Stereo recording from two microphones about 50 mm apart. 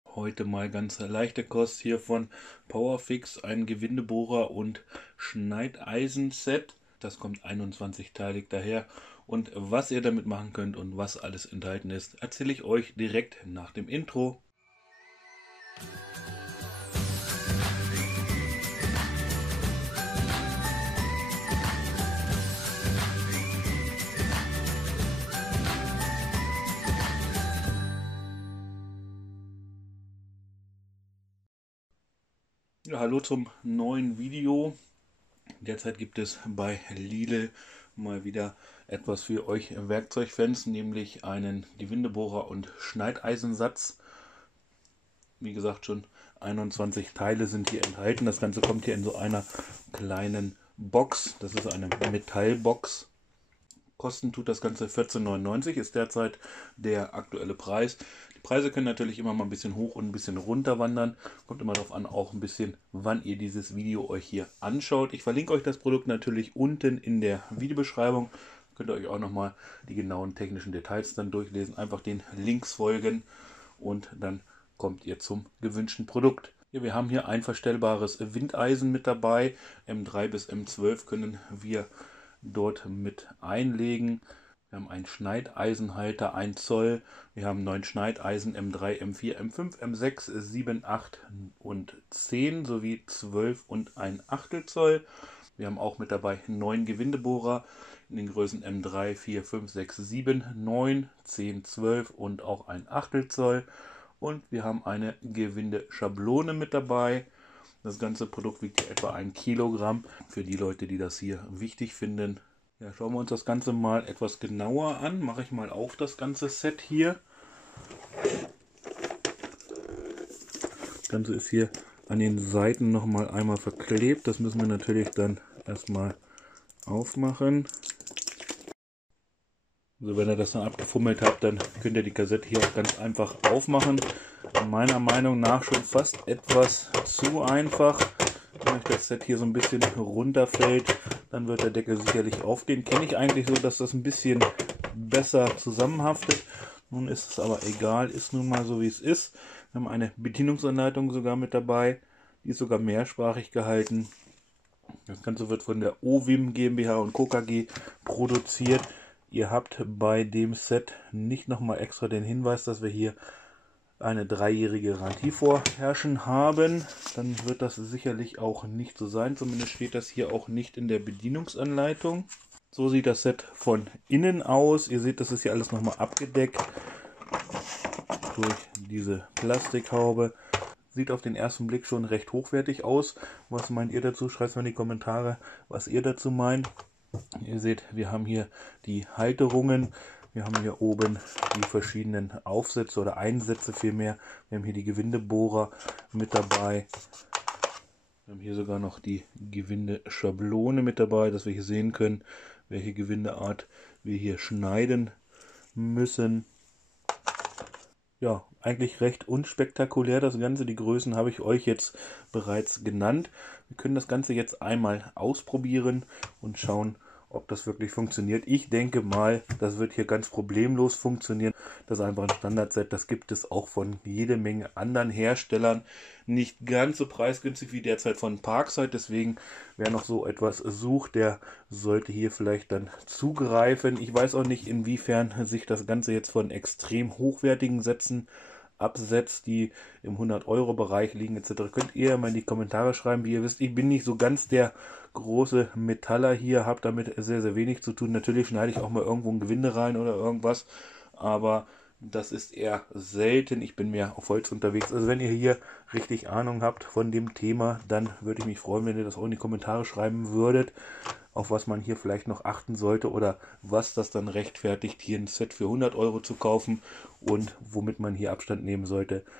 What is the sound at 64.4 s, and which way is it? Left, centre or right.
Speech, centre.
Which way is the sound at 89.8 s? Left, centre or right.
Centre.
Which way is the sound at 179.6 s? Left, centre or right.
Right.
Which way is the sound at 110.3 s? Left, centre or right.
Centre.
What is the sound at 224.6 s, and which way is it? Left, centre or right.
Speech, right.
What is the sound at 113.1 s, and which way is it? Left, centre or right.
Speech, right.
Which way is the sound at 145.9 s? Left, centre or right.
Right.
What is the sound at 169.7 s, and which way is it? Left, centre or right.
Speech, centre.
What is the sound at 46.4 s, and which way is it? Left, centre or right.
Speech, centre.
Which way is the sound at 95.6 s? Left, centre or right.
Centre.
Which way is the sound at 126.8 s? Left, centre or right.
Right.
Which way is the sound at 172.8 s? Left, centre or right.
Centre.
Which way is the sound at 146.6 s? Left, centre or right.
Right.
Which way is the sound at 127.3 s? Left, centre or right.
Right.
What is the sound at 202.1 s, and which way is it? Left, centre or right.
Speech, centre.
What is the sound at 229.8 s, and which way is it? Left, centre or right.
Speech, right.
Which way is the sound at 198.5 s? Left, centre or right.
Centre.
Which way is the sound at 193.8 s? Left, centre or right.
Right.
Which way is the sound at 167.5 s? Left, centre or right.
Right.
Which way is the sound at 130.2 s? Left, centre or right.
Right.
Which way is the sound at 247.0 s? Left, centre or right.
Right.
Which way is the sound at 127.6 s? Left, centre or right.
Right.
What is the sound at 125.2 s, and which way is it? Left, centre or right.
Speech, right.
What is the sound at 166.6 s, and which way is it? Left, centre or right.
Speech, centre.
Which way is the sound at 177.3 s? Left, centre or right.
Centre.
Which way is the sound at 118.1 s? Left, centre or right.
Centre.